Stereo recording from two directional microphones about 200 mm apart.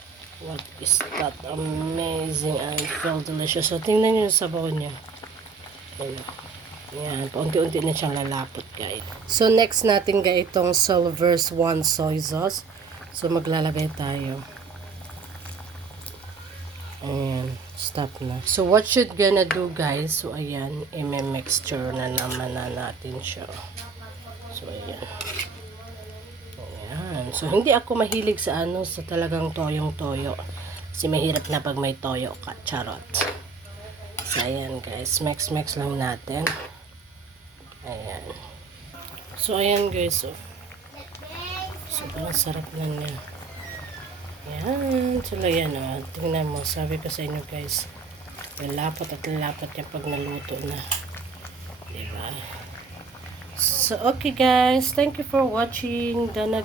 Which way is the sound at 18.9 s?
15° right (ahead or behind).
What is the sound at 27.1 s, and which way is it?
Speech, 10° right (ahead or behind).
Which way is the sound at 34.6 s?
15° right (ahead or behind).